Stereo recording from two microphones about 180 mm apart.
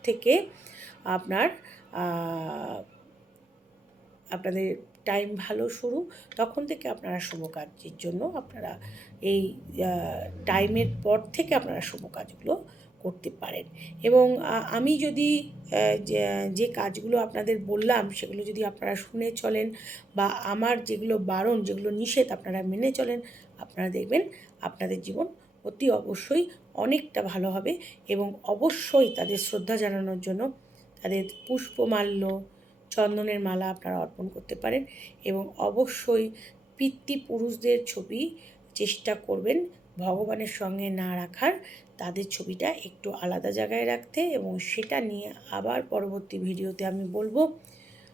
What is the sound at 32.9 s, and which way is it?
Speech, 10° left (ahead or behind).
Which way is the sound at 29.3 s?
10° left (ahead or behind).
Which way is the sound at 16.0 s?
10° left (ahead or behind).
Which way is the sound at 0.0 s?
10° left (ahead or behind).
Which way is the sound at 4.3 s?
10° left (ahead or behind).